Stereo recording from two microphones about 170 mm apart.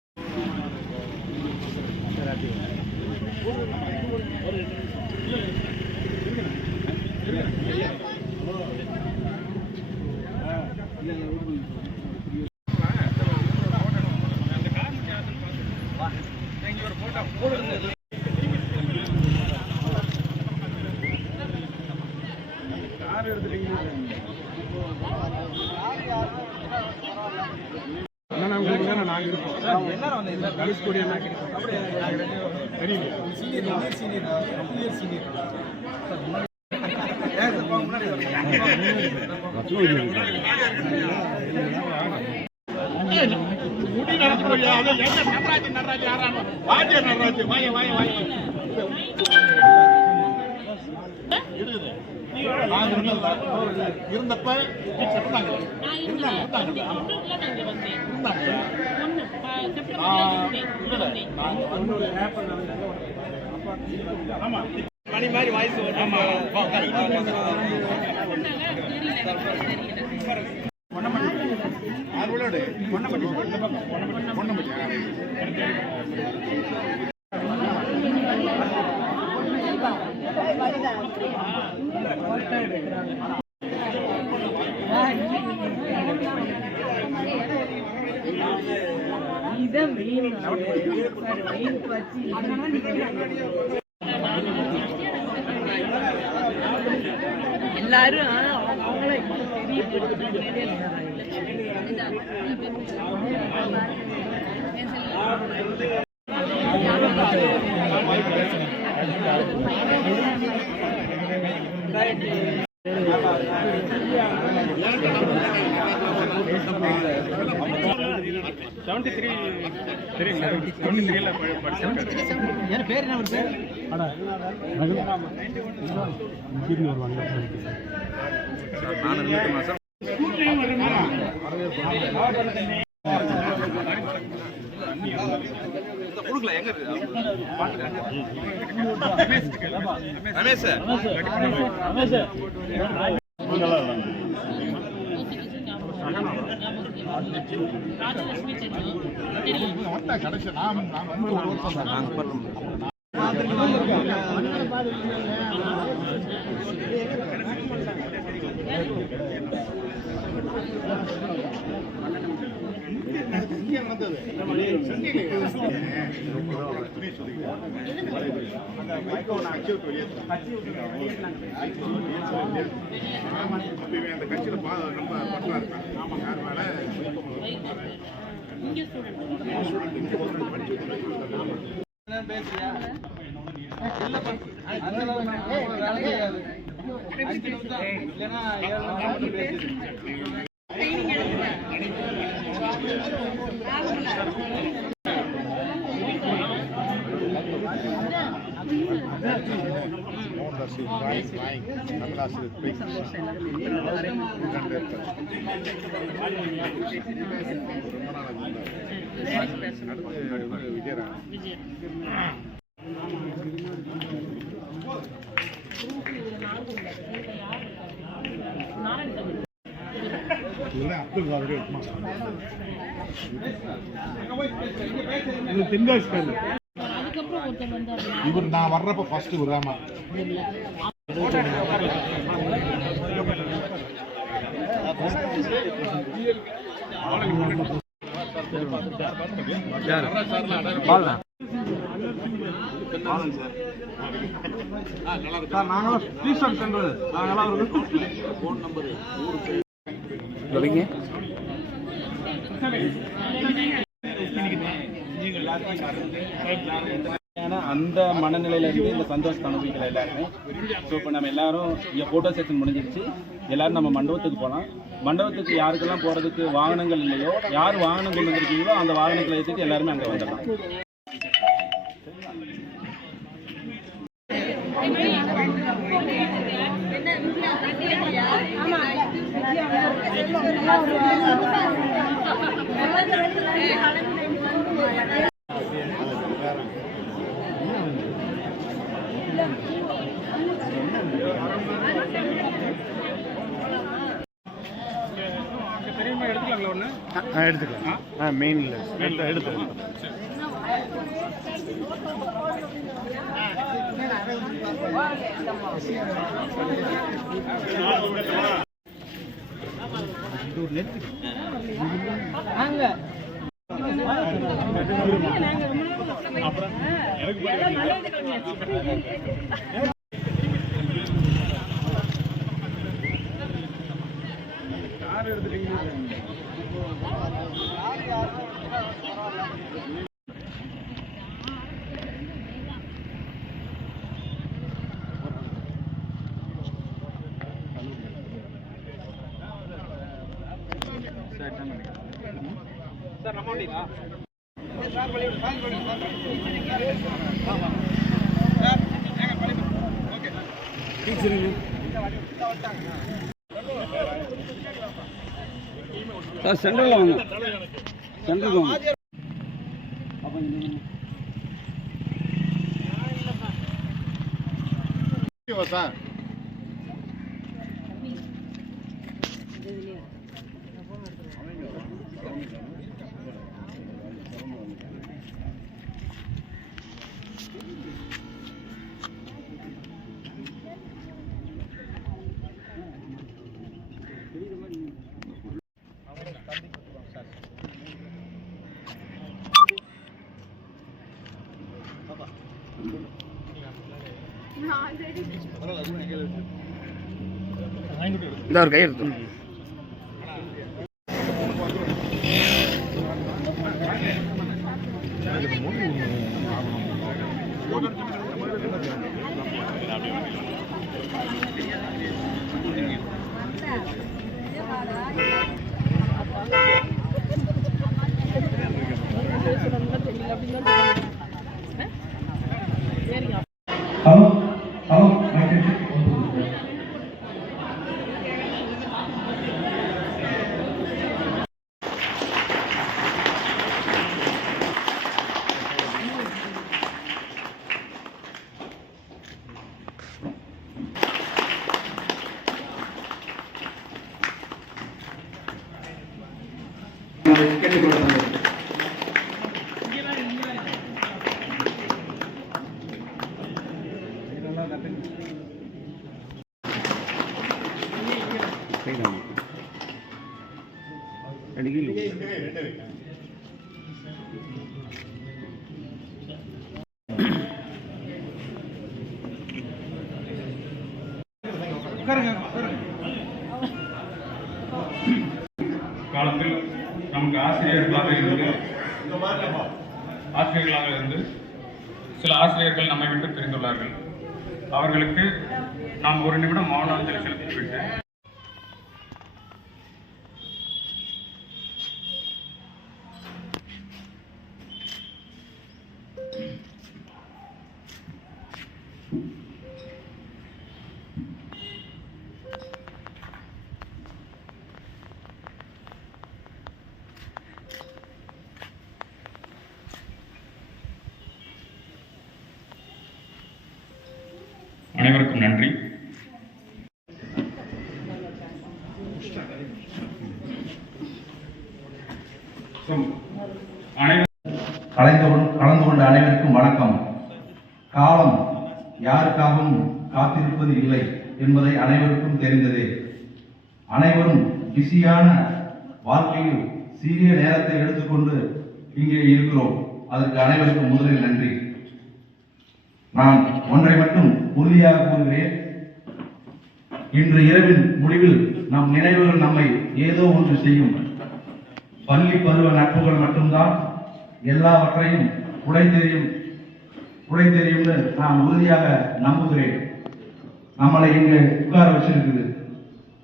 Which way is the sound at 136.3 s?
30° right (ahead or behind).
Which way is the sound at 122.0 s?
25° right (ahead or behind).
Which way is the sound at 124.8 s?
25° right (ahead or behind).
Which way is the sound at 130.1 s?
55° right (ahead or behind).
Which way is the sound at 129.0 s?
20° right (ahead or behind).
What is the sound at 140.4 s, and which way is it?
Speech, 40° right (ahead or behind).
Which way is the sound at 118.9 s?
45° right (ahead or behind).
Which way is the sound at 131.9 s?
75° right (ahead or behind).